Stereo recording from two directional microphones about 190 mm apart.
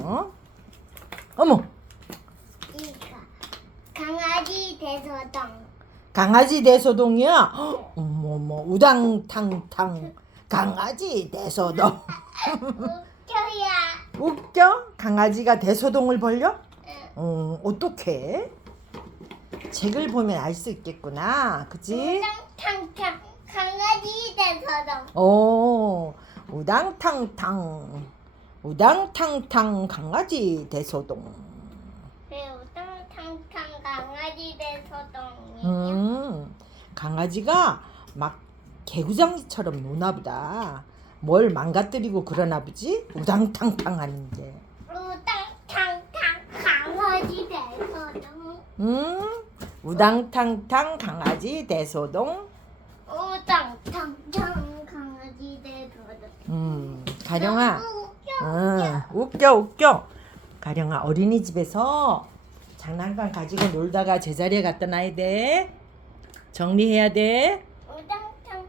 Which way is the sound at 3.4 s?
10° right (ahead or behind).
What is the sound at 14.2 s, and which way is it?
A woman's voice, 15° right (ahead or behind).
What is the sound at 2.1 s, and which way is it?
Finger snapping, 10° right (ahead or behind).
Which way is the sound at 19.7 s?
20° right (ahead or behind).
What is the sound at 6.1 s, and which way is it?
A woman's voice, 15° right (ahead or behind).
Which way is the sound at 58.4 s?
20° right (ahead or behind).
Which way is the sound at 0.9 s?
10° right (ahead or behind).